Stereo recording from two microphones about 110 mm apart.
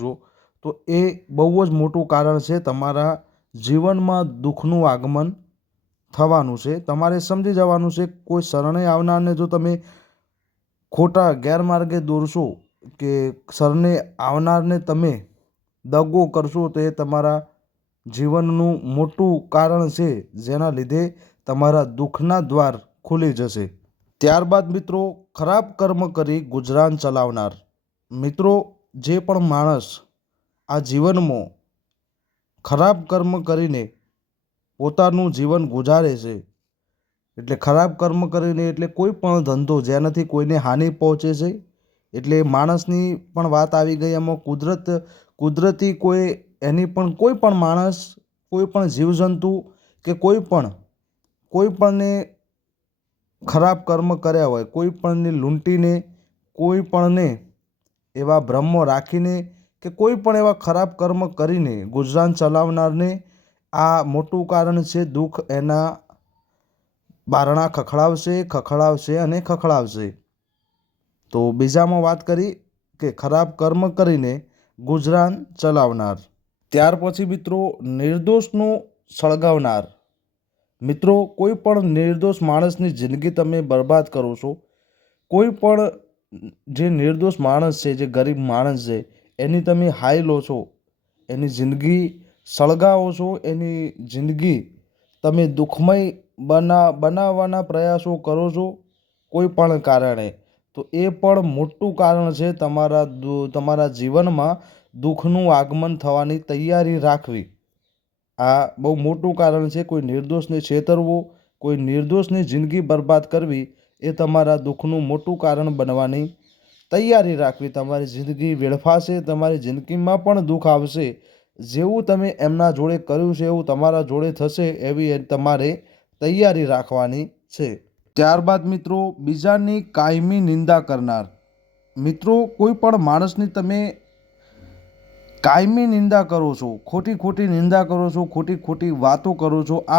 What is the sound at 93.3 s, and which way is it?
Speech, 30° left (ahead or behind).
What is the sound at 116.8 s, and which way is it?
Speech, 35° left (ahead or behind).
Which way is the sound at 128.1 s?
60° left (ahead or behind).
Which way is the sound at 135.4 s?
40° left (ahead or behind).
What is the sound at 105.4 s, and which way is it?
Speech, 30° left (ahead or behind).